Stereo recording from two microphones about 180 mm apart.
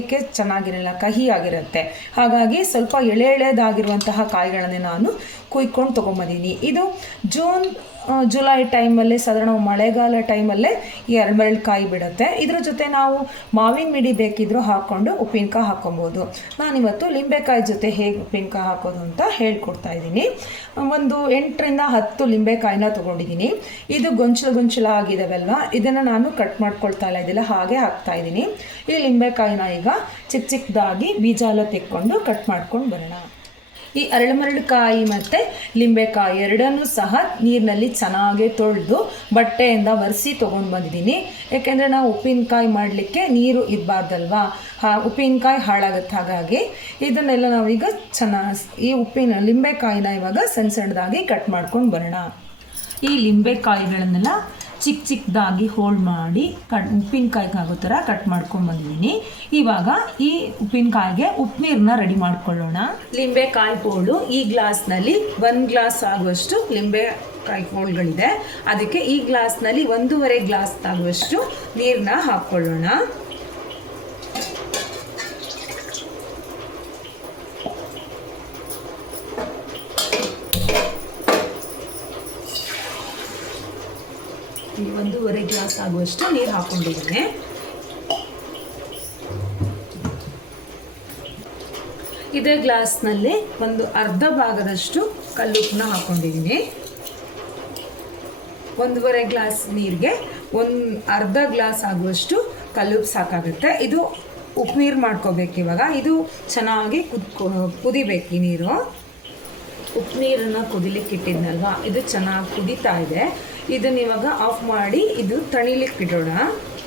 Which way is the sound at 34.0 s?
50° left (ahead or behind).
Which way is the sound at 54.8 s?
30° left (ahead or behind).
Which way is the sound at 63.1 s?
50° left (ahead or behind).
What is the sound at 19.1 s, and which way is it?
A woman's voice, 55° left (ahead or behind).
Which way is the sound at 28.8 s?
45° left (ahead or behind).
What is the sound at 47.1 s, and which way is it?
A woman's voice, 45° left (ahead or behind).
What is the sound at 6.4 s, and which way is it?
A woman's voice, 50° left (ahead or behind).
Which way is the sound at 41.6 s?
45° left (ahead or behind).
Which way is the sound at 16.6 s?
45° left (ahead or behind).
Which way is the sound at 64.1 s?
40° left (ahead or behind).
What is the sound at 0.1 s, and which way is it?
A woman's voice, 50° left (ahead or behind).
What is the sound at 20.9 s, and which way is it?
A woman's voice, 40° left (ahead or behind).